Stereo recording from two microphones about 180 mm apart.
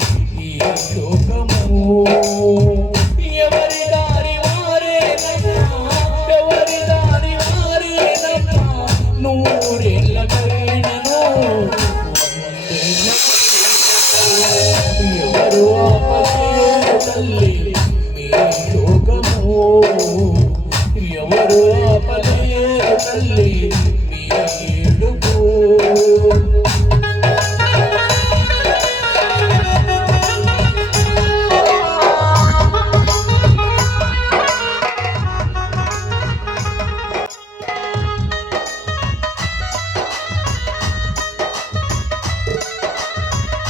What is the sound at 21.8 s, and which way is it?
Music, 35° left (ahead or behind).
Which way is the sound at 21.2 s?
35° left (ahead or behind).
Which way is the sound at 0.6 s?
35° left (ahead or behind).